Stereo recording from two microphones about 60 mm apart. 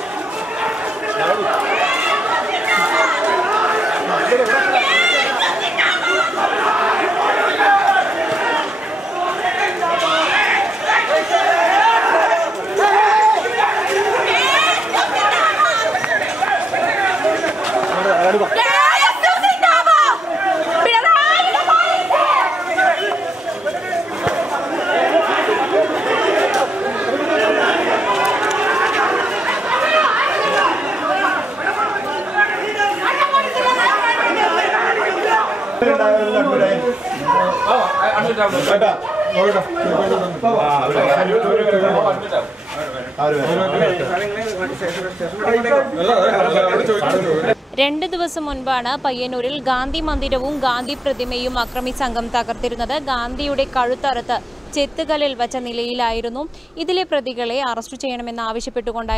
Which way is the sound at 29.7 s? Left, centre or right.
Centre.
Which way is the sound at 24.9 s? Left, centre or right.
Centre.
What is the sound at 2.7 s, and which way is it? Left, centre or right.
Chatter, centre.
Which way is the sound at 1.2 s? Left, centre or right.
Right.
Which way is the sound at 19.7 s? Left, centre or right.
Centre.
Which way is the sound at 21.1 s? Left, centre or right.
Centre.